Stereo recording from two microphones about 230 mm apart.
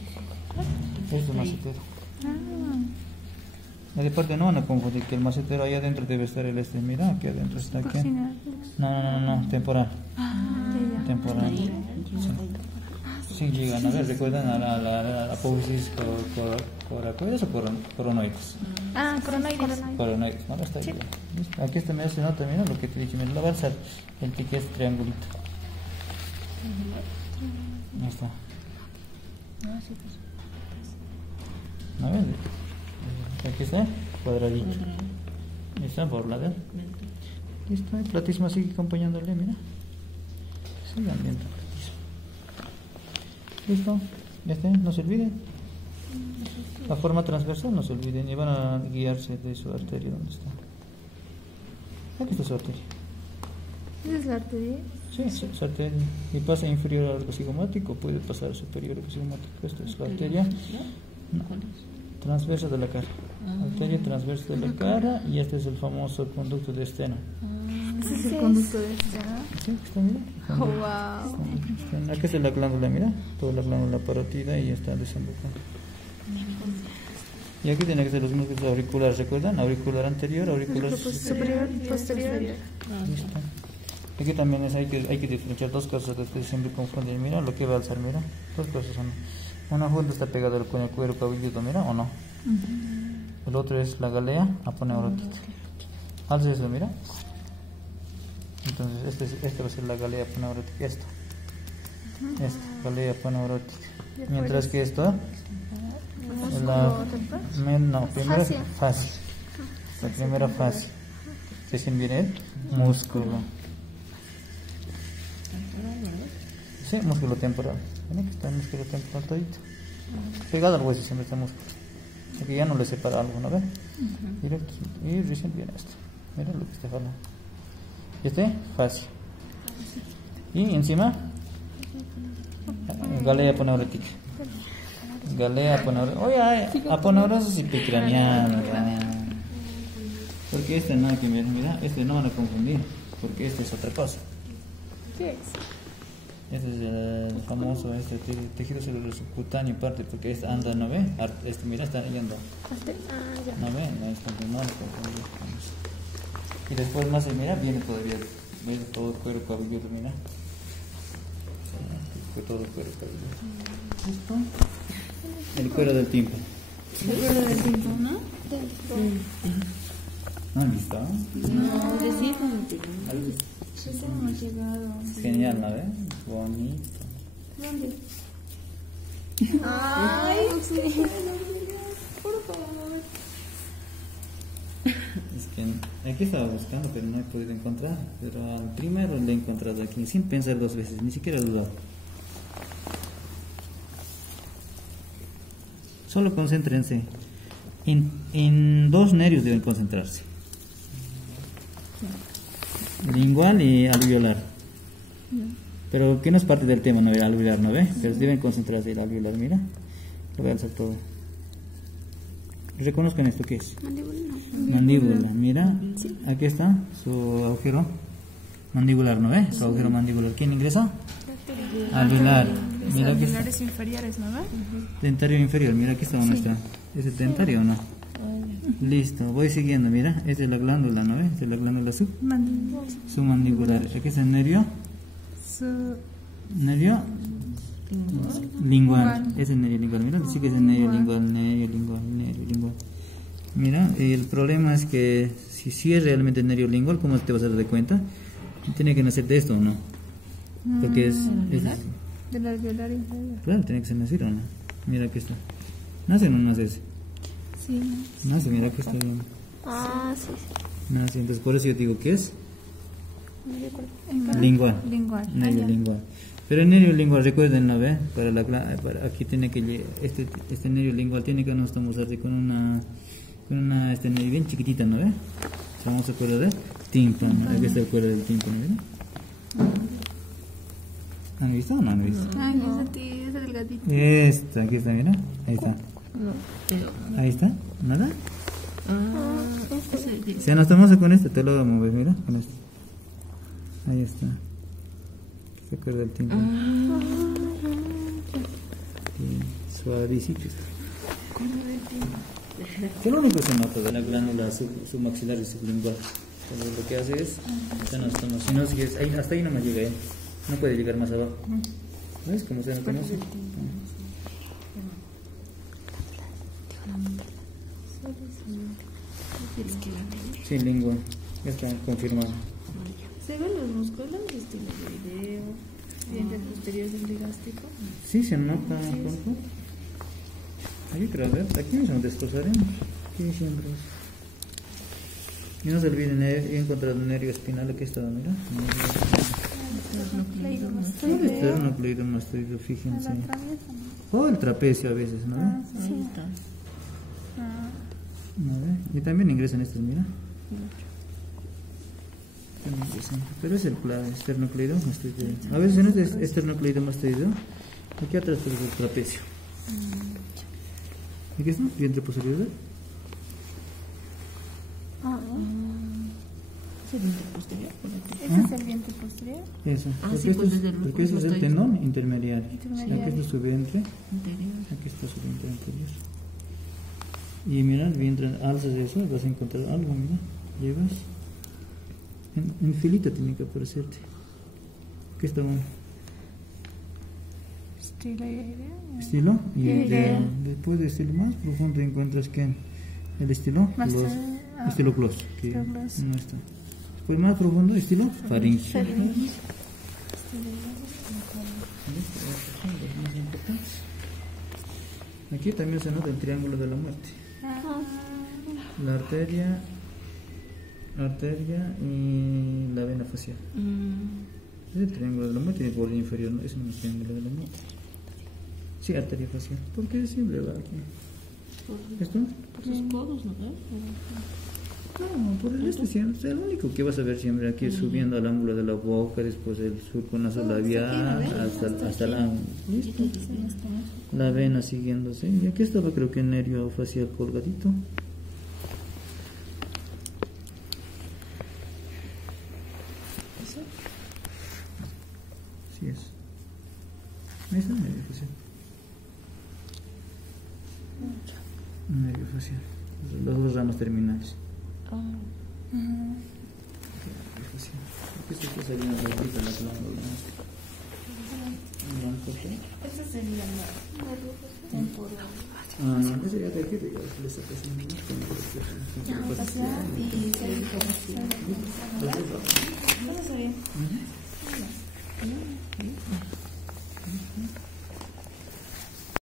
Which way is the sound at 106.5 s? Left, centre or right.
Centre.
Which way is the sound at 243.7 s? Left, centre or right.
Right.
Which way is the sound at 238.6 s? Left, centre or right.
Right.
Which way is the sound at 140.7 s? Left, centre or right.
Right.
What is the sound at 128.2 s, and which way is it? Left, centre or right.
Speech, centre.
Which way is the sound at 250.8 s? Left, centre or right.
Right.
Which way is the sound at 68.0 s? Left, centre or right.
Centre.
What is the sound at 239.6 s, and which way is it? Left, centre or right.
Speech, right.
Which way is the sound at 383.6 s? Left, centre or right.
Right.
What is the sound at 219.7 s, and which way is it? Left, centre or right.
A man's voice, right.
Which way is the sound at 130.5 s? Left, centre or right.
Centre.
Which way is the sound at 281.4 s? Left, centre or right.
Right.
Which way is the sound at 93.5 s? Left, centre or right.
Right.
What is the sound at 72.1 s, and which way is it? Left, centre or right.
Speech, right.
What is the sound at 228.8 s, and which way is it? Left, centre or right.
A man's voice, right.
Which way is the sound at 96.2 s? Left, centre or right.
Centre.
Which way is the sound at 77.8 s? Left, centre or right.
Right.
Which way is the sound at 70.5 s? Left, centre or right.
Centre.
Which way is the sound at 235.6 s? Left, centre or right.
Centre.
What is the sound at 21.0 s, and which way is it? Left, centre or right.
Speech, left.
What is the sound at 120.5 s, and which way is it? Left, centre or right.
Speech, centre.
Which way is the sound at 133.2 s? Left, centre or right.
Right.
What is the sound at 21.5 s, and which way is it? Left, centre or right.
Speech, centre.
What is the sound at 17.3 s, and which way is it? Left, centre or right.
Speech, right.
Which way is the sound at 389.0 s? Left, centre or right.
Right.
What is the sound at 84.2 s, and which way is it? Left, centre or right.
Speech, right.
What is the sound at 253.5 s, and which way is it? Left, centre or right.
A woman's voice, right.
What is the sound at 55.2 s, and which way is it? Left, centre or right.
Speech, right.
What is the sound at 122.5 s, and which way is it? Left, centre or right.
Speech, centre.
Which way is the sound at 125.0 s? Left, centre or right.
Centre.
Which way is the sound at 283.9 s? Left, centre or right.
Right.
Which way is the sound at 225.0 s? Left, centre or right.
Right.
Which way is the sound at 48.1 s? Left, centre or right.
Right.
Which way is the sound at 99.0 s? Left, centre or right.
Centre.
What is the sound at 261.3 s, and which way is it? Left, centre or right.
A woman's voice, right.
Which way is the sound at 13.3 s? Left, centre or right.
Right.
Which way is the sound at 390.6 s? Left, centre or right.
Right.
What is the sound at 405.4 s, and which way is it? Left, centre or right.
Speech, right.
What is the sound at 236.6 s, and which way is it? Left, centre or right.
A man's voice, right.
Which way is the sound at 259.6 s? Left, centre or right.
Centre.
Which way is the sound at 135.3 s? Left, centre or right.
Right.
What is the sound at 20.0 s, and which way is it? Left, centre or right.
Speech, right.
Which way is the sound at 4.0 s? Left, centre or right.
Right.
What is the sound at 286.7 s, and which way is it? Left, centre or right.
A man's voice, right.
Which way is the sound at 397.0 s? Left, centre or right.
Right.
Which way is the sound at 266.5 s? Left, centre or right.
Right.